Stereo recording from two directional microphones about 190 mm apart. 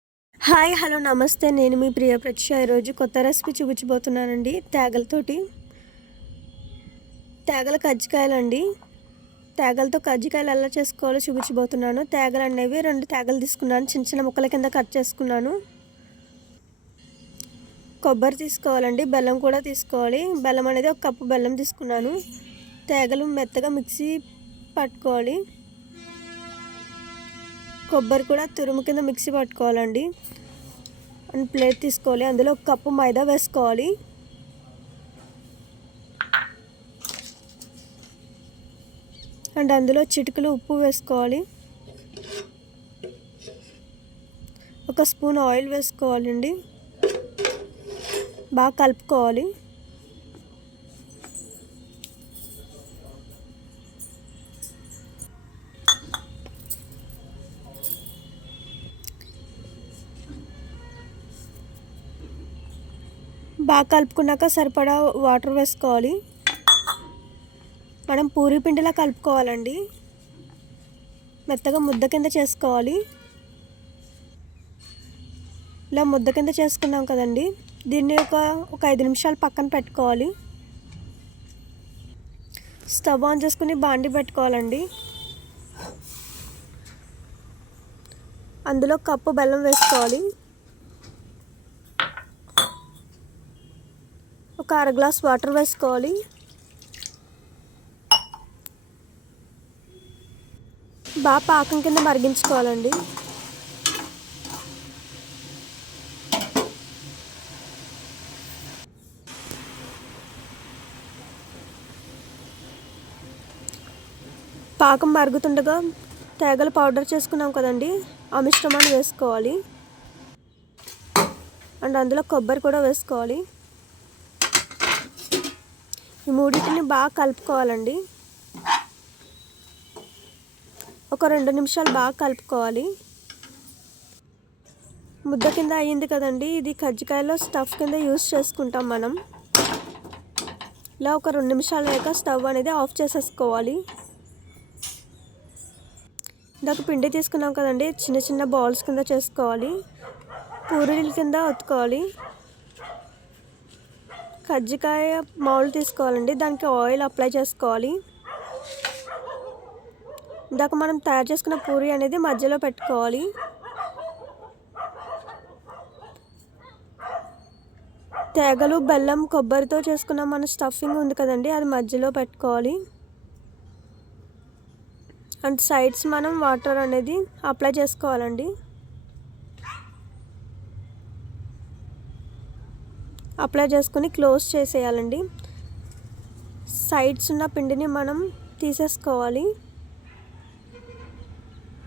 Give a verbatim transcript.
Hi hello నమస్తే, నేను మీ ప్రియ ప్రత్యూష. ఈరోజు కొత్త రెసిపీ చూపించబోతున్నానండి. తేగలతోటి తేగల కజ్జికాయలండి. తేగలతో కజ్జికాయలు ఎలా చేసుకోవాలో చూపించబోతున్నాను. తేగలు అనేవి రెండు తేగలు తీసుకున్నాను, చిన్న చిన్న ముక్కల కింద కట్ చేసుకున్నాను. కొబ్బరి తీసుకోవాలండి, బెల్లం కూడా తీసుకోవాలి. బెల్లం అనేది ఒక కప్పు బెల్లం తీసుకున్నాను. తేగలు మెత్తగా మిక్సీ పట్టుకోవాలి. కొబ్బరి కూడా తురుము కింద మిక్సీ పట్టుకోవాలండి. అండ్ ప్లేట్ తీసుకోవాలి, అందులో ఒక కప్పు మైదా వేసుకోవాలి. అండ్ అందులో చిటికలు ఉప్పు వేసుకోవాలి. ఒక స్పూన్ ఆయిల్ వేసుకోవాలండి. బాగా కలుపుకోవాలి. బాగా కలుపుకున్నాక సరిపడా వాటర్ వేసుకోవాలి. మనం పూరీ పిండిలా కలుపుకోవాలండి. మెత్తగా ముద్ద కింద చేసుకోవాలి. ఇలా ముద్ద కింద చేసుకున్నాం కదండి, దీన్ని ఒక ఒక ఐదు నిమిషాలు పక్కన పెట్టుకోవాలి. స్టవ్ ఆన్ చేసుకుని బాండి పెట్టుకోవాలండి. అందులో కప్పు బెల్లం వేసుకోవాలి. ఒక అర గ్లాస్ వాటర్ వేసుకోవాలి. బాగా పాకం కింద మరిగించుకోవాలండి. పాకం మరుగుతుండగా తేగలు పౌడర్ చేసుకున్నాం కదండి, ఆ మిశ్రమాన్ని వేసుకోవాలి. అండ్ అందులో కొబ్బరి కూడా వేసుకోవాలి. ఈ మూడింటిని బాగా కలుపుకోవాలండి. ఒక రెండు నిమిషాలు బాగా కలుపుకోవాలి. ముద్ద కింద అయ్యింది కదండి, ఇది కజ్జికాయలో స్టఫ్ కింద యూస్ చేసుకుంటాం మనం. ఇలా ఒక రెండు నిమిషాలు అయ్యాక స్టవ్ అనేది ఆఫ్ చేసేసుకోవాలి. ఇందాక పిండి తీసుకున్నాం కదండి, చిన్న చిన్న బాల్స్ కింద చేసుకోవాలి. పూరీల కింద ఒత్తుకోవాలి. కజ్జికాయ మౌల్డ్ తీసుకోవాలండి, దానికి ఆయిల్ అప్లై చేసుకోవాలి. ఇందాక మనం తయారు చేసుకున్న పూరీ అనేది మధ్యలో పెట్టుకోవాలి. తేగలు బెల్లం కొబ్బరితో చేసుకున్న మన స్టఫింగ్ ఉంది కదండి, అది మధ్యలో పెట్టుకోవాలి. అండ్ సైడ్స్ మనం వాటర్ అనేది అప్లై చేసుకోవాలండి. అప్లై చేసుకుని క్లోజ్ చేసేయాలండి. సైడ్స్ ఉన్న పిండిని మనం తీసేసుకోవాలి.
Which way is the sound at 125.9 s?
25° right (ahead or behind).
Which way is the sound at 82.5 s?
40° right (ahead or behind).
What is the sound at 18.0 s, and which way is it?
A woman's voice, 45° right (ahead or behind).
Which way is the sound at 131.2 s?
25° right (ahead or behind).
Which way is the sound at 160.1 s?
25° right (ahead or behind).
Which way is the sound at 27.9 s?
40° right (ahead or behind).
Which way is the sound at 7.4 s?
45° right (ahead or behind).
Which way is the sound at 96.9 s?
5° left (ahead or behind).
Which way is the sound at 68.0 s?
40° right (ahead or behind).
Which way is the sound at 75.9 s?
40° right (ahead or behind).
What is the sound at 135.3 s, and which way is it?
Speech, 25° right (ahead or behind).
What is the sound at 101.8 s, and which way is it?
Speech, 25° right (ahead or behind).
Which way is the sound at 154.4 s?
30° right (ahead or behind).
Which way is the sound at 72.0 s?
40° right (ahead or behind).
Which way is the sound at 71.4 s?
40° right (ahead or behind).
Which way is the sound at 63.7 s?
40° right (ahead or behind).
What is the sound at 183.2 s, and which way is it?
A woman's voice, 30° right (ahead or behind).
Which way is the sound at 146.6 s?
30° right (ahead or behind).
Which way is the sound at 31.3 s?
40° right (ahead or behind).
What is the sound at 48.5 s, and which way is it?
A woman's voice, 40° right (ahead or behind).